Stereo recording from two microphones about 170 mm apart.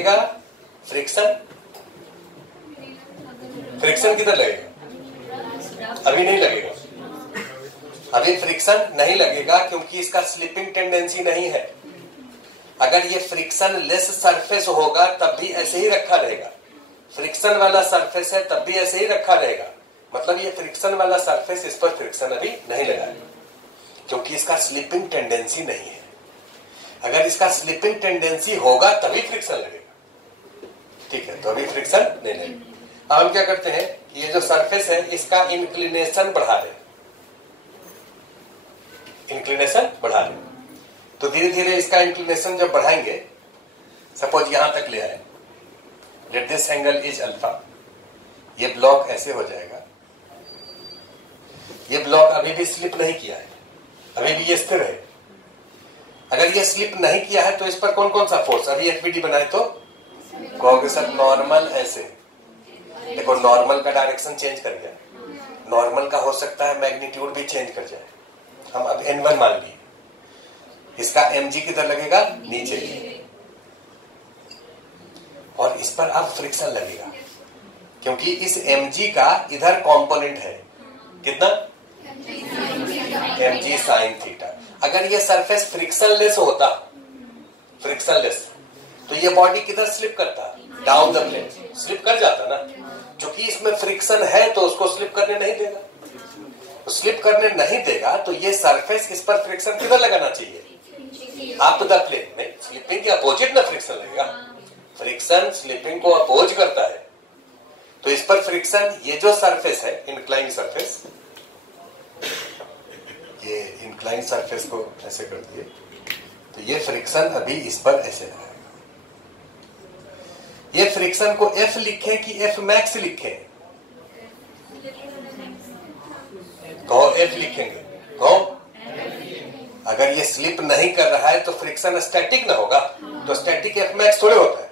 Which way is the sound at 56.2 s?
20° right (ahead or behind).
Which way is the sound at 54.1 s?
30° right (ahead or behind).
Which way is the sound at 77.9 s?
20° right (ahead or behind).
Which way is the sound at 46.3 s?
15° right (ahead or behind).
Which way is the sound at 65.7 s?
20° right (ahead or behind).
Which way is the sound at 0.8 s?
20° right (ahead or behind).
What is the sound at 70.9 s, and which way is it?
A woman's voice, 20° right (ahead or behind).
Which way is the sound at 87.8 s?
25° right (ahead or behind).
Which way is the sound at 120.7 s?
20° right (ahead or behind).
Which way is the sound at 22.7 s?
25° right (ahead or behind).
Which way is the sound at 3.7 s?
25° right (ahead or behind).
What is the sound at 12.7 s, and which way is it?
Speech, 25° right (ahead or behind).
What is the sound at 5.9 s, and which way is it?
Speech, 25° right (ahead or behind).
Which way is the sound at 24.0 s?
25° right (ahead or behind).